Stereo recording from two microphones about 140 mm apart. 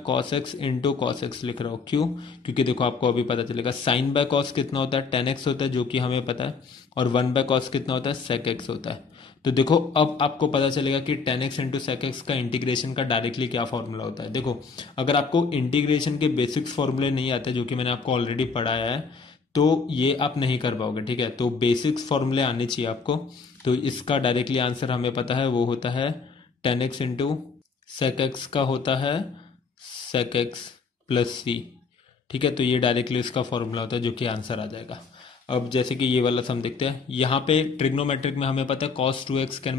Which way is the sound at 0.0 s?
35° left (ahead or behind).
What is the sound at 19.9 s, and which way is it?
Speech, 35° left (ahead or behind).